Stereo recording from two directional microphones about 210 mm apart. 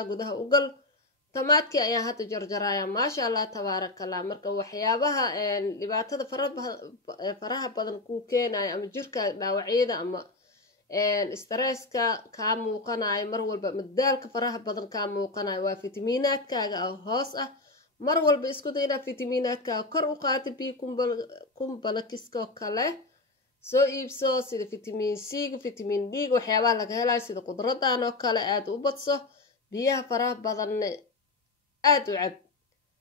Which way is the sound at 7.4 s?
20° left (ahead or behind).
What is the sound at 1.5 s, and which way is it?
A woman's voice, 15° left (ahead or behind).